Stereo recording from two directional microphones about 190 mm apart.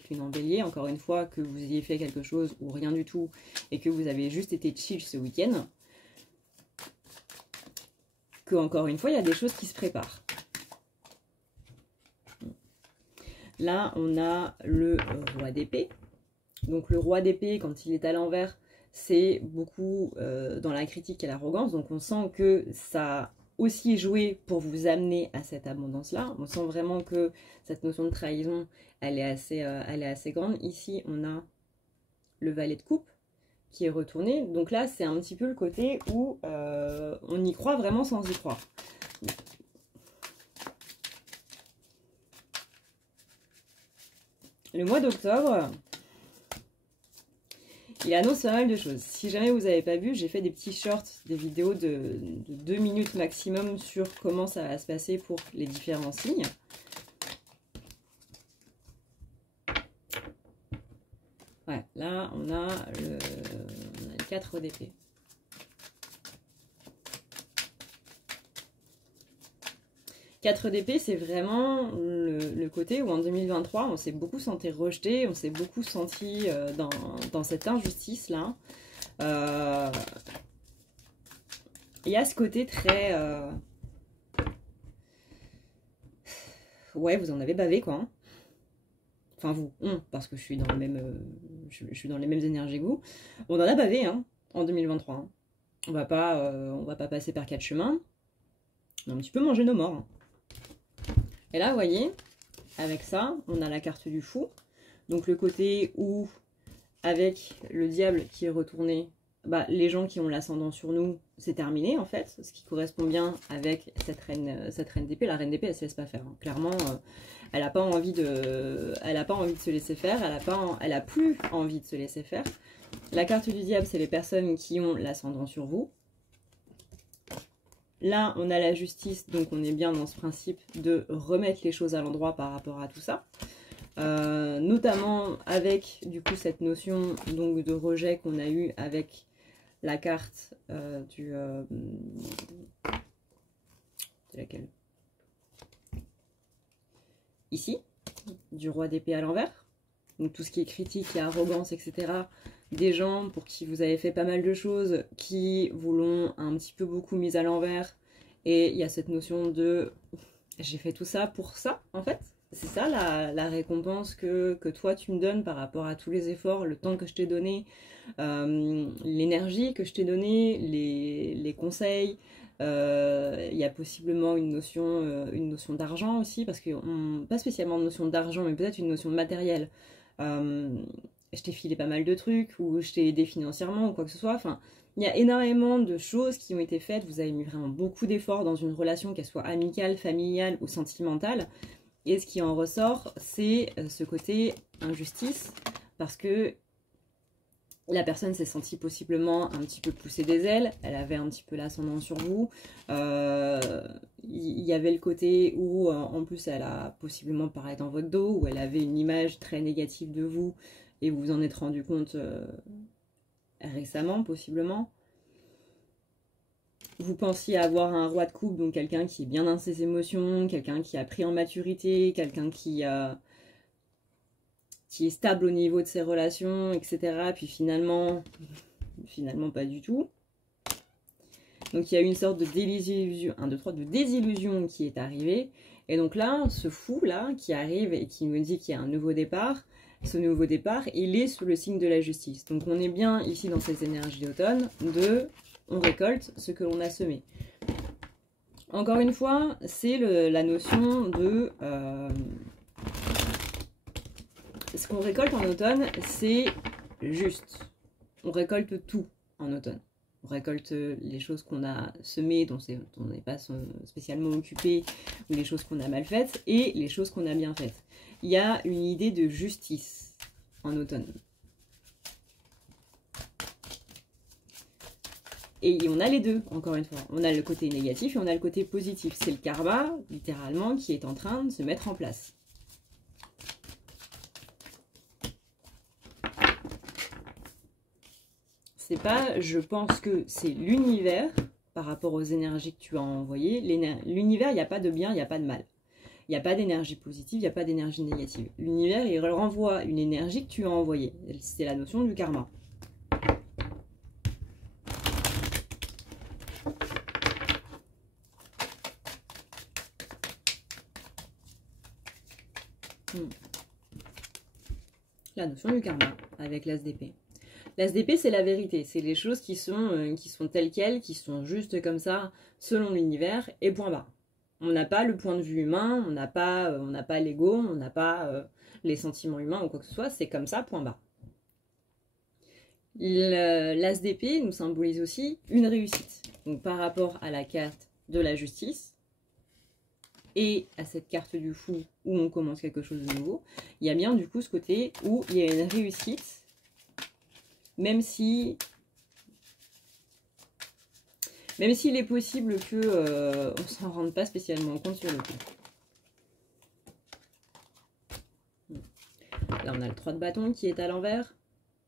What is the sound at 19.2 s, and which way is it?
Speech, centre (ahead or behind).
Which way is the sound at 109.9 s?
15° right (ahead or behind).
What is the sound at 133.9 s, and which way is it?
Speech, 5° right (ahead or behind).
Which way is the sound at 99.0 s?
5° right (ahead or behind).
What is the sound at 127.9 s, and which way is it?
Speech, 10° right (ahead or behind).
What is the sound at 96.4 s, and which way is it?
Speech, centre (ahead or behind).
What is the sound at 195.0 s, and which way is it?
Speech, 5° left (ahead or behind).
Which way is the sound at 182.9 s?
5° right (ahead or behind).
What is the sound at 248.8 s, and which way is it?
Speech, centre (ahead or behind).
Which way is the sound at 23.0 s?
5° right (ahead or behind).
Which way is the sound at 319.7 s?
Centre (ahead or behind).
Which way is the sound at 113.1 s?
10° right (ahead or behind).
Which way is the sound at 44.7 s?
Centre (ahead or behind).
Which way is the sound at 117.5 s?
10° right (ahead or behind).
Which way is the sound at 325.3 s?
5° right (ahead or behind).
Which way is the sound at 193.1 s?
5° right (ahead or behind).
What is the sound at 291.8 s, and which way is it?
Speech, centre (ahead or behind).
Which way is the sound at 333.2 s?
50° right (ahead or behind).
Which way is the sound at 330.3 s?
Centre (ahead or behind).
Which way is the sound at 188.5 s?
5° right (ahead or behind).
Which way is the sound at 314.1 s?
Centre (ahead or behind).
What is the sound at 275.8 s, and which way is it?
Speech, 5° right (ahead or behind).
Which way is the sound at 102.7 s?
10° right (ahead or behind).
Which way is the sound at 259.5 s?
Centre (ahead or behind).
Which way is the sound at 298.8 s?
5° right (ahead or behind).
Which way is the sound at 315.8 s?
Centre (ahead or behind).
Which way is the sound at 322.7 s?
Centre (ahead or behind).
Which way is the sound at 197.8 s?
10° right (ahead or behind).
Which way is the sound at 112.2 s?
40° left (ahead or behind).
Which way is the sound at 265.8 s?
5° right (ahead or behind).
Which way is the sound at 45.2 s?
Centre (ahead or behind).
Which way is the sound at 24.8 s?
5° right (ahead or behind).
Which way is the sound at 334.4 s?
Centre (ahead or behind).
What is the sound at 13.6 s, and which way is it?
Speech, 5° right (ahead or behind).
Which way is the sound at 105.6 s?
Centre (ahead or behind).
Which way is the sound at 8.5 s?
5° right (ahead or behind).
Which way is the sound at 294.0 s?
5° right (ahead or behind).